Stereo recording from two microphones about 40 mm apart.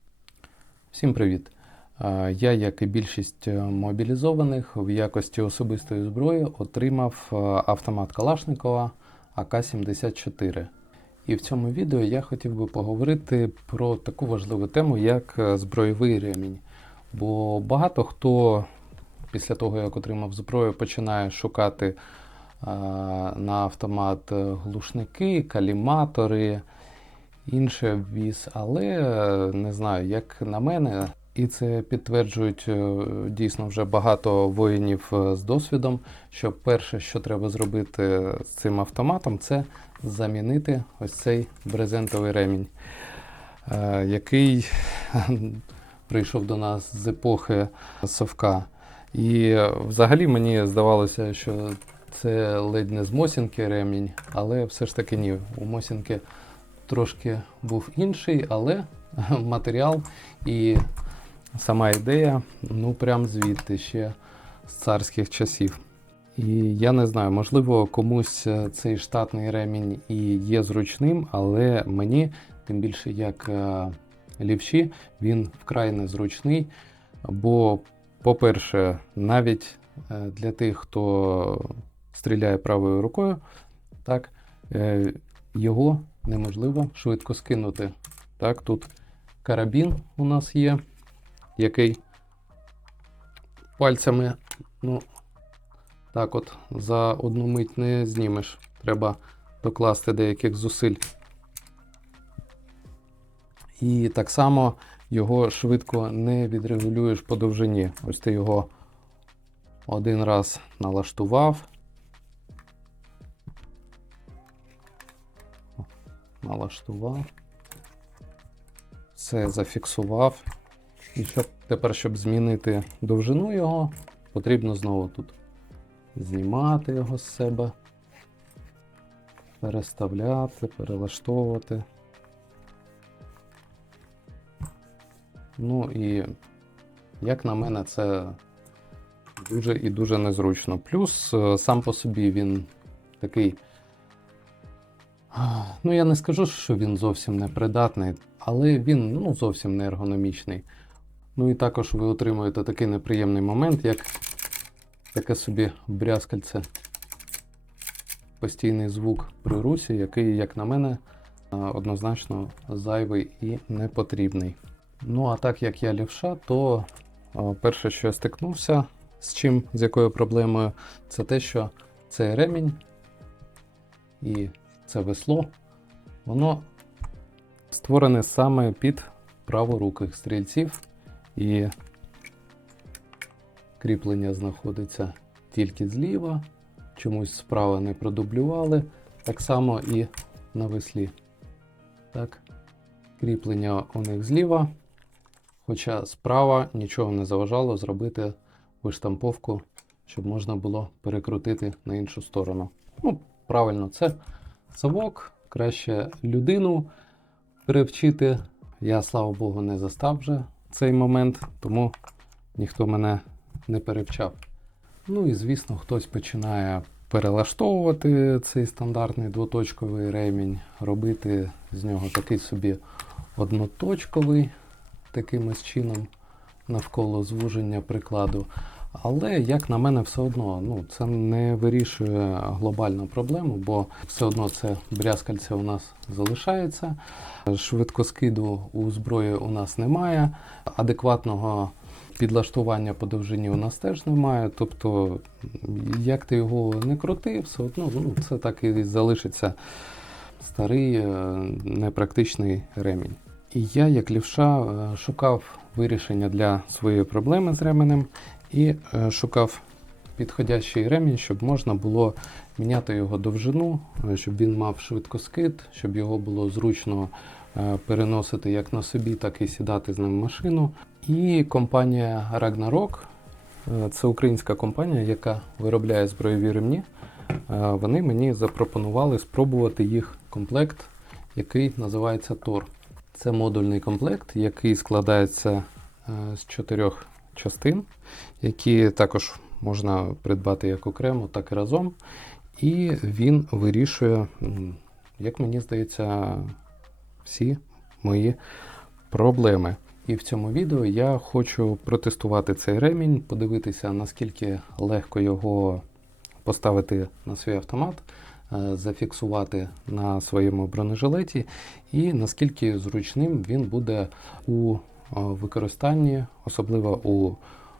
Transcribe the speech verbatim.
Всім привіт! Я, як і більшість мобілізованих, в якості особистої зброї отримав автомат Калашникова А К сімдесят чотири. І в цьому відео я хотів би поговорити про таку важливу тему, як збройовий ремінь. Бо багато хто після того, як отримав зброю, починає шукати на автомат глушники, каліматори, інше обвіз, але не знаю, як на мене, і це підтверджують дійсно вже багато воїнів з досвідом, що перше, що треба зробити з цим автоматом, це замінити ось цей брезентовий ремінь, який прийшов до нас з епохи совка. І взагалі мені здавалося, що це ледь не з Мосінки ремінь, але все ж таки ні. У Мосінки трошки був інший, але матеріал і сама ідея, ну прям звідти, ще з царських часів. І я не знаю, можливо, комусь цей штатний ремінь і є зручним, але мені, тим більше як лівші, він вкрай незручний, бо, по-перше, навіть для тих, хто стріляє правою рукою, так, його неможливо швидко скинути. Так, тут карабін у нас є, який пальцями, ну, так от, за одну мить не знімеш. Треба докласти деяких зусиль. І так само його швидко не відрегулюєш по довжині. Ось ти його один раз налаштував. Налаштував. Все зафіксував. І щоб тепер, щоб змінити довжину його, потрібно знову тут знімати його з себе, переставляти, перелаштовувати. Ну і, як на мене, це дуже і дуже незручно. Плюс сам по собі він такий, ну я не скажу, що він зовсім непридатний, але він ну, зовсім не ергономічний. Ну і також ви отримуєте такий неприємний момент, як таке собі брязкальце, постійний звук при русі, який, як на мене, однозначно зайвий і непотрібний. Ну а так як я лівша, то перше, що я стикнувся з чим, з якою проблемою, це те, що цей ремінь І це весло, воно створене саме під праворуких стрільців. І кріплення знаходиться тільки зліва, чомусь справа не продублювали, так само і на веслі. Так, кріплення у них зліва, хоча справа нічого не заважало зробити виштамповку, щоб можна було перекрутити на іншу сторону. Ну, правильно, це совок, краще людину перевчити. Я, слава Богу, не застав вже цей момент, тому ніхто мене не перевчав. Ну і, звісно, хтось починає перелаштовувати цей стандартний двоточковий ремінь, робити з нього такий собі одноточковий, таким ось чином, навколо звуження прикладу. Але, як на мене, все одно, ну, це не вирішує глобальну проблему, бо все одно це брязкальце у нас залишається. Швидкоскиду у зброї у нас немає, адекватного підлаштування по довжині у нас теж немає. Тобто, як ти його не крути, все одно ну, це так і залишиться старий, непрактичний ремінь. І я, як лівша, шукав вирішення для своєї проблеми з ременем і шукав підходящий ремінь, щоб можна було міняти його довжину, щоб він мав швидкоскид, щоб його було зручно переносити як на собі, так і сідати з ним в машину. І компанія Ragnarok, це українська компанія, яка виробляє збройові ремні, вони мені запропонували спробувати їх комплект, який називається Тор. Це модульний комплект, який складається з чотирьох частин, які також можна придбати як окремо, так і разом. І він вирішує, як мені здається, всі мої проблеми. І в цьому відео я хочу протестувати цей ремінь, подивитися, наскільки легко його поставити на свій автомат, зафіксувати на своєму бронежилеті і наскільки зручним він буде у використанні, особливо у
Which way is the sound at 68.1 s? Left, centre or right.
Right.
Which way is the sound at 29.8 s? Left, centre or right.
Centre.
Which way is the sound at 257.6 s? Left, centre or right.
Right.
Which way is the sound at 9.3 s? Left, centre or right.
Right.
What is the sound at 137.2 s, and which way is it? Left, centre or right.
Speech, centre.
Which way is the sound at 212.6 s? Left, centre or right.
Right.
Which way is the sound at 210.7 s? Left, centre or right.
Right.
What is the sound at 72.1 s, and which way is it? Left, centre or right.
Speech, centre.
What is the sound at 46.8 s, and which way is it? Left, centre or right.
Speech, right.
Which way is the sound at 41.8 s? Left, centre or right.
Right.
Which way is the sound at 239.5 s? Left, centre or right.
Right.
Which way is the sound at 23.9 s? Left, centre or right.
Centre.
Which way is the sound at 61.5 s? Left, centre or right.
Right.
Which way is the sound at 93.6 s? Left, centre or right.
Right.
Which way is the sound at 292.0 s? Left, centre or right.
Right.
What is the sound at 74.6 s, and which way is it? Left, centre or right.
Speech, right.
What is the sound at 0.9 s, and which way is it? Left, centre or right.
Speech, right.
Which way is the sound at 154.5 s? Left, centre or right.
Right.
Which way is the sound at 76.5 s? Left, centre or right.
Centre.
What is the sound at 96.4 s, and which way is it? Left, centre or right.
Speech, right.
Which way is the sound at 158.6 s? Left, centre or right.
Centre.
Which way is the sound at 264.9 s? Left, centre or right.
Centre.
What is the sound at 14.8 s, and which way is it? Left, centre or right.
Speech, right.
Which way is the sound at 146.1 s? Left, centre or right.
Centre.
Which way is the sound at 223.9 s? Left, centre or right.
Right.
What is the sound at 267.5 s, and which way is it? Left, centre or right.
Speech, right.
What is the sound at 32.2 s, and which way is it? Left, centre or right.
Speech, right.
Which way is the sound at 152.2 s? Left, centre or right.
Centre.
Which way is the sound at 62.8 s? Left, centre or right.
Centre.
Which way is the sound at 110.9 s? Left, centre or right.
Centre.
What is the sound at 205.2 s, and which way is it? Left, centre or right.
Speech, right.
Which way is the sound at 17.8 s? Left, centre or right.
Right.